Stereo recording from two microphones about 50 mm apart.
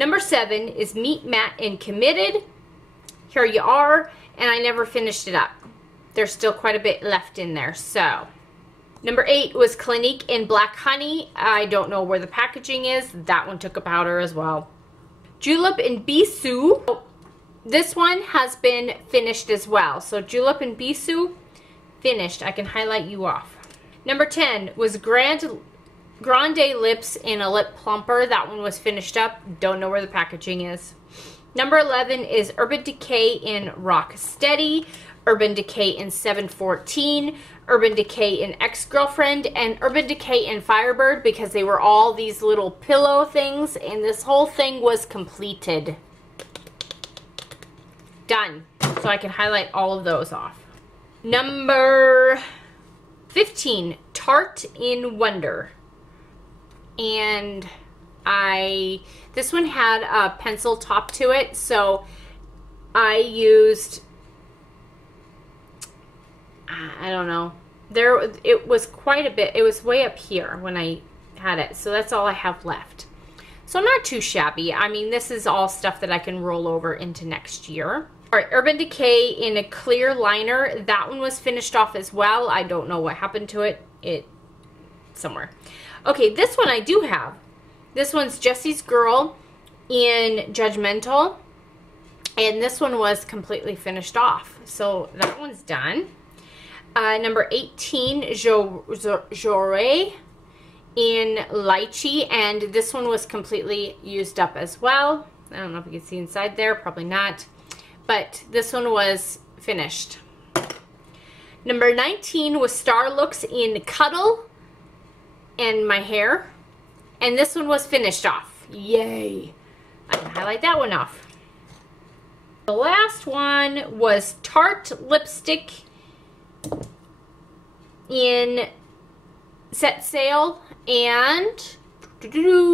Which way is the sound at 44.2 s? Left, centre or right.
Centre.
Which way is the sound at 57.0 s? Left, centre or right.
Centre.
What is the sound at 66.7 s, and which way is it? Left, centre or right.
A woman's voice, centre.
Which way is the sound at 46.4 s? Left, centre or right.
Centre.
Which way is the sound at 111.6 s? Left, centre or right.
Centre.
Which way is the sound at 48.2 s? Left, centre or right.
Centre.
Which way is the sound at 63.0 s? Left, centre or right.
Centre.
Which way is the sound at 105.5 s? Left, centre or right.
Centre.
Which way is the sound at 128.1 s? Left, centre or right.
Centre.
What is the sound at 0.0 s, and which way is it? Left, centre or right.
A woman's voice, centre.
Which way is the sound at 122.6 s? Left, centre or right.
Centre.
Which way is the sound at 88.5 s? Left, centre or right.
Centre.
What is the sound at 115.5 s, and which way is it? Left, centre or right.
A woman's voice, centre.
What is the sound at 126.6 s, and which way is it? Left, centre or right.
Computer keyboard, centre.